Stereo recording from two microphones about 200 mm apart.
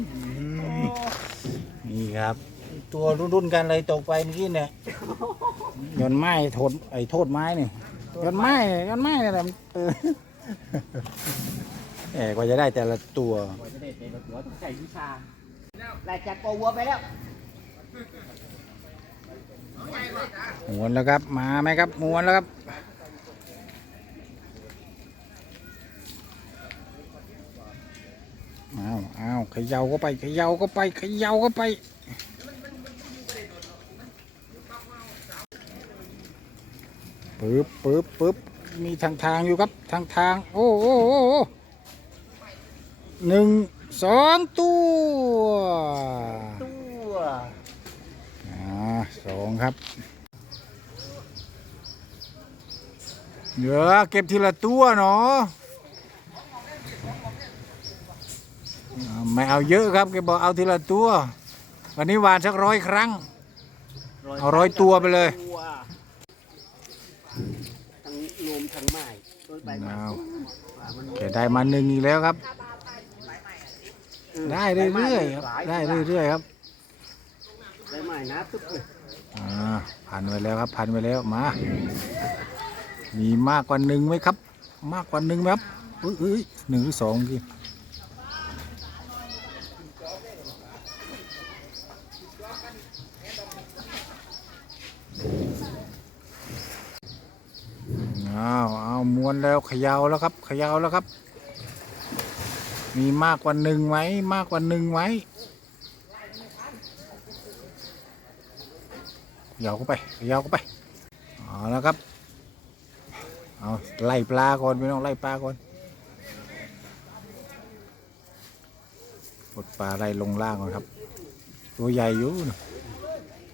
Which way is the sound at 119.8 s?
5° left (ahead or behind).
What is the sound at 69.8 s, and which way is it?
Speech, 5° left (ahead or behind).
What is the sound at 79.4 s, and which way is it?
Livestock, 15° left (ahead or behind).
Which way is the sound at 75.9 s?
Centre (ahead or behind).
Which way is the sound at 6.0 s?
10° left (ahead or behind).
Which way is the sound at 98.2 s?
Centre (ahead or behind).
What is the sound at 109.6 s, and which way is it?
Speech, centre (ahead or behind).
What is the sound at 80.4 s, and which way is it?
Speech, centre (ahead or behind).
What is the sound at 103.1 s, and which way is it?
Speech, centre (ahead or behind).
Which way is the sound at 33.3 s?
20° right (ahead or behind).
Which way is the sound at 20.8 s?
Centre (ahead or behind).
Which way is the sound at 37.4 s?
Centre (ahead or behind).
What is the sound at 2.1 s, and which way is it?
Speech, centre (ahead or behind).